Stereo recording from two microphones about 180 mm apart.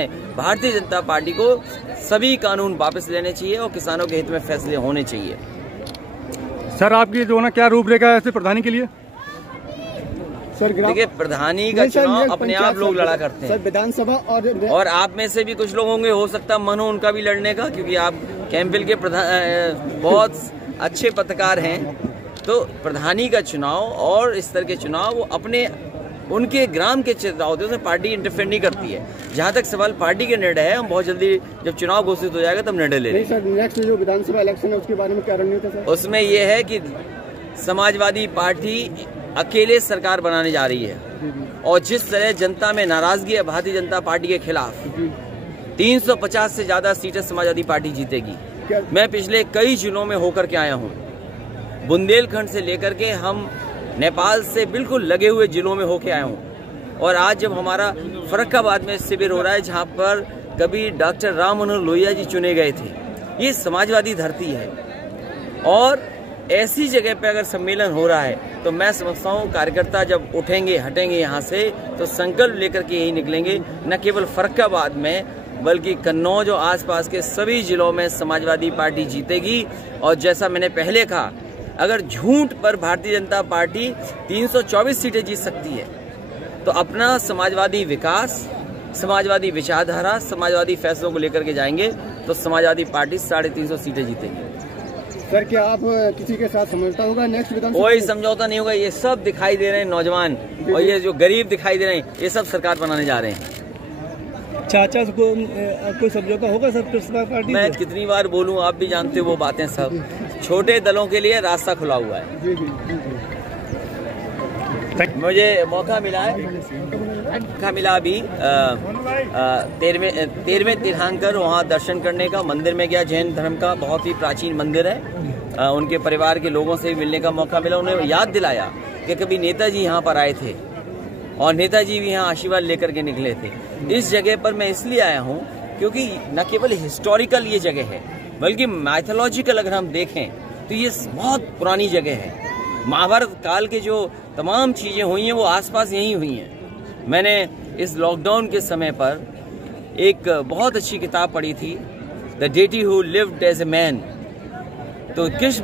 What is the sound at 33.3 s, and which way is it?
Speech, 55° left (ahead or behind).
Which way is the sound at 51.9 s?
10° right (ahead or behind).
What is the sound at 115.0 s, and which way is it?
Speech, 10° right (ahead or behind).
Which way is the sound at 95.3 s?
60° left (ahead or behind).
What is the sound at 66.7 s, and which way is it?
Speech, 10° right (ahead or behind).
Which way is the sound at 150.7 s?
10° right (ahead or behind).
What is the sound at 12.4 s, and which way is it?
Speech, 5° right (ahead or behind).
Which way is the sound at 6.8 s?
10° right (ahead or behind).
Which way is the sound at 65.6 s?
10° right (ahead or behind).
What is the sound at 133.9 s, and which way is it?
A man's voice, 10° right (ahead or behind).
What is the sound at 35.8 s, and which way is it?
Speech, 5° right (ahead or behind).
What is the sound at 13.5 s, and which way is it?
Speech, 40° left (ahead or behind).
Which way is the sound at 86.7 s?
10° right (ahead or behind).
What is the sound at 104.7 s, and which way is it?
Speech, 60° right (ahead or behind).